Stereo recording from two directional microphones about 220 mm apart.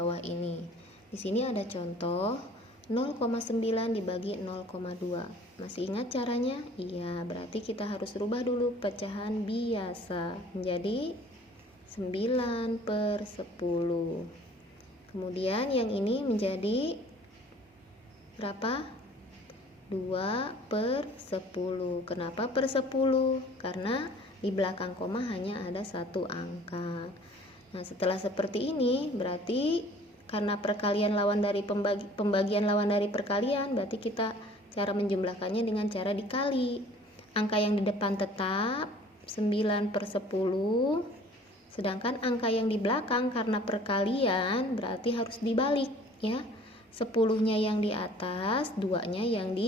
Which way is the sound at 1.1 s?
30° left (ahead or behind).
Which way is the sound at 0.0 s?
30° left (ahead or behind).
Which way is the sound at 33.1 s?
25° left (ahead or behind).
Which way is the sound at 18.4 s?
25° left (ahead or behind).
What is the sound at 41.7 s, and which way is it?
A woman's voice, 25° left (ahead or behind).